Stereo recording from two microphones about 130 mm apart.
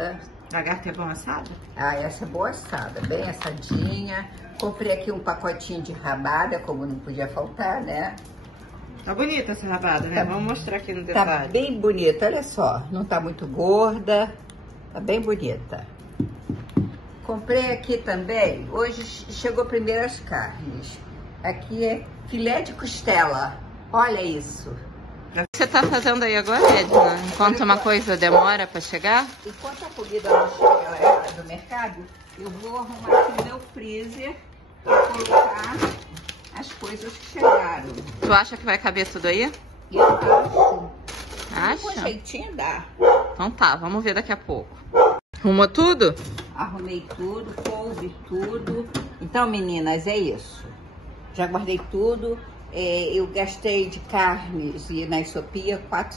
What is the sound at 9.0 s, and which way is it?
Speech, 90° right.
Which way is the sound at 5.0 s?
40° right (ahead or behind).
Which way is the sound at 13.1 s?
65° right (ahead or behind).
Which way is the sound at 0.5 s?
85° right.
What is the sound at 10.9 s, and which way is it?
A woman's voice, 85° right.